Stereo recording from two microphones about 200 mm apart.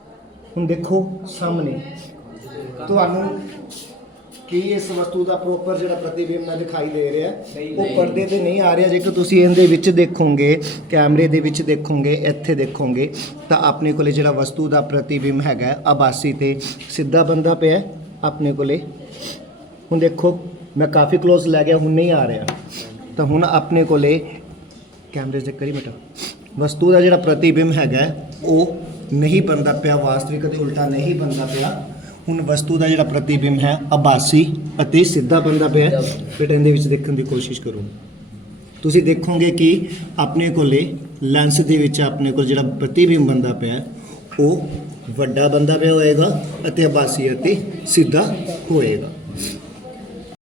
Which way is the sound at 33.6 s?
35° right (ahead or behind).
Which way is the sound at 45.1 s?
40° right (ahead or behind).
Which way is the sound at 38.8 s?
40° right (ahead or behind).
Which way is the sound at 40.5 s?
40° right (ahead or behind).